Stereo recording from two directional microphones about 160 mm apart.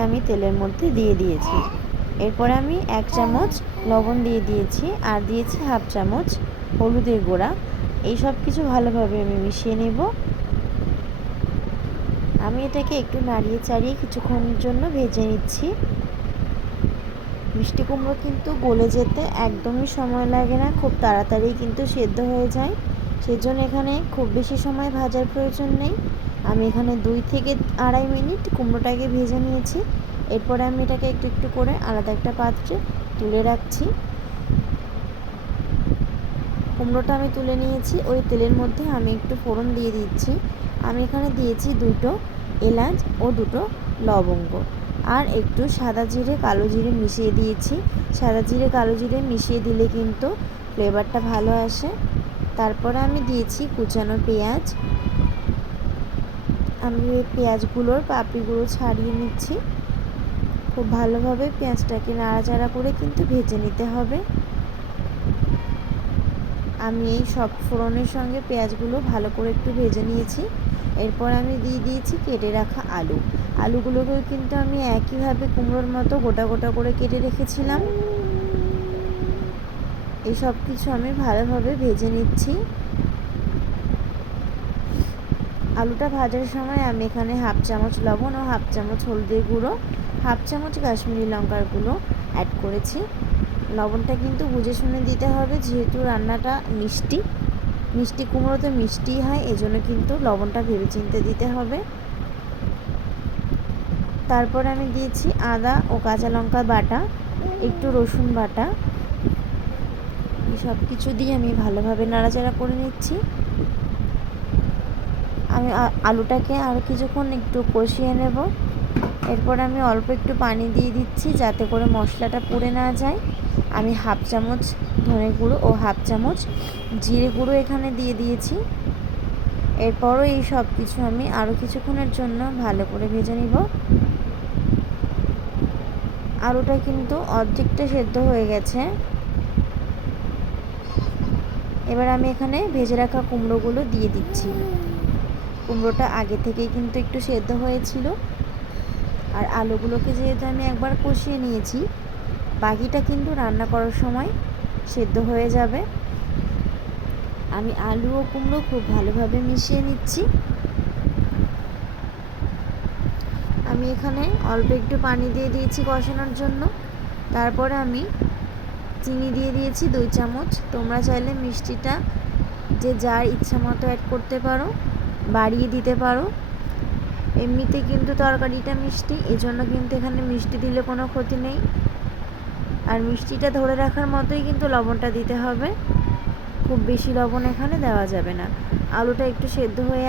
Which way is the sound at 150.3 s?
15° right (ahead or behind).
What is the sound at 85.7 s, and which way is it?
A woman's voice, 20° right (ahead or behind).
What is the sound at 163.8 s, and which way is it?
Speech, 20° right (ahead or behind).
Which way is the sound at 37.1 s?
20° right (ahead or behind).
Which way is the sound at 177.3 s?
15° right (ahead or behind).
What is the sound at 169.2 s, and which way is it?
A woman's voice, 20° right (ahead or behind).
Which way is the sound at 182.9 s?
15° right (ahead or behind).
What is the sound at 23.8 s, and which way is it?
Speech, 20° right (ahead or behind).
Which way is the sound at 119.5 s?
15° right (ahead or behind).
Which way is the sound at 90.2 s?
15° right (ahead or behind).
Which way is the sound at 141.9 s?
15° right (ahead or behind).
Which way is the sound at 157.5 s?
25° right (ahead or behind).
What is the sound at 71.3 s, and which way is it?
Speech, 20° right (ahead or behind).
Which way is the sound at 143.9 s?
15° right (ahead or behind).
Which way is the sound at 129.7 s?
15° right (ahead or behind).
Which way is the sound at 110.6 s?
20° right (ahead or behind).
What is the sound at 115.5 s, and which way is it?
A woman's voice, 20° right (ahead or behind).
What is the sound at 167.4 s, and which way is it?
Speech, 20° right (ahead or behind).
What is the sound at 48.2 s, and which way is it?
Speech, 15° right (ahead or behind).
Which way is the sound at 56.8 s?
20° right (ahead or behind).